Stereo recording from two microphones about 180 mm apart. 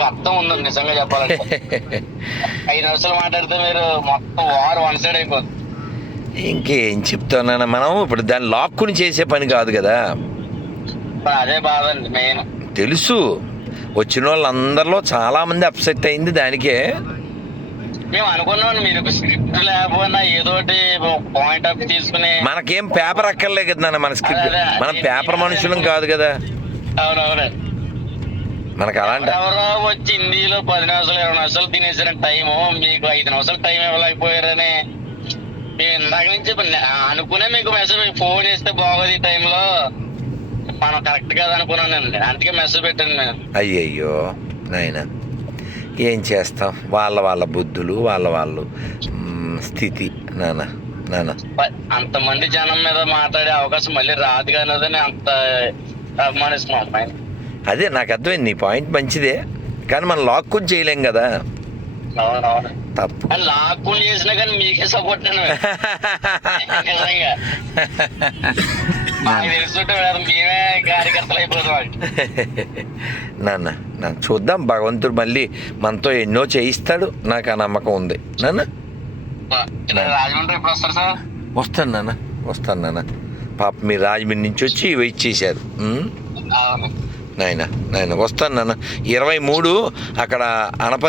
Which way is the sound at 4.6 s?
10° right (ahead or behind).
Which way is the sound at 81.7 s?
10° right (ahead or behind).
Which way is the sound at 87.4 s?
5° right (ahead or behind).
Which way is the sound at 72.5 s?
Centre (ahead or behind).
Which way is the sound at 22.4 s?
10° right (ahead or behind).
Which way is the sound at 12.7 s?
5° right (ahead or behind).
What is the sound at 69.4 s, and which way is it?
Speech, 5° right (ahead or behind).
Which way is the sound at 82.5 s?
20° right (ahead or behind).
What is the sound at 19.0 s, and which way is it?
Speech, 10° right (ahead or behind).